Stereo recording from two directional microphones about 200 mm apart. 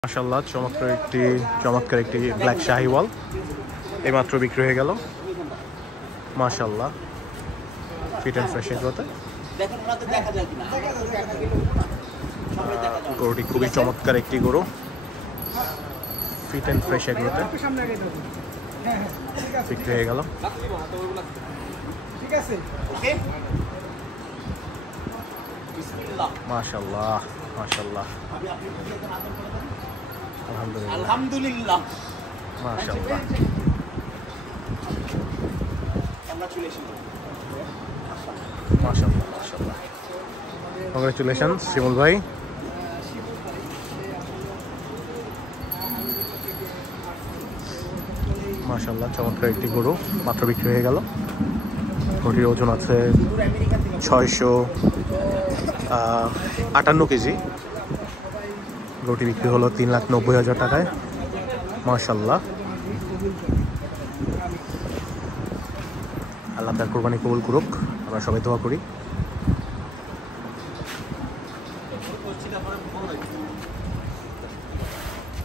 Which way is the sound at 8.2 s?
Centre (ahead or behind).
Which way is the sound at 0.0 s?
5° right (ahead or behind).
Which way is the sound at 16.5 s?
5° right (ahead or behind).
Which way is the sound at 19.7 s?
10° right (ahead or behind).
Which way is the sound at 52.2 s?
10° right (ahead or behind).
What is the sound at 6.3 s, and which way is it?
Speech, 5° right (ahead or behind).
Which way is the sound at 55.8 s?
15° right (ahead or behind).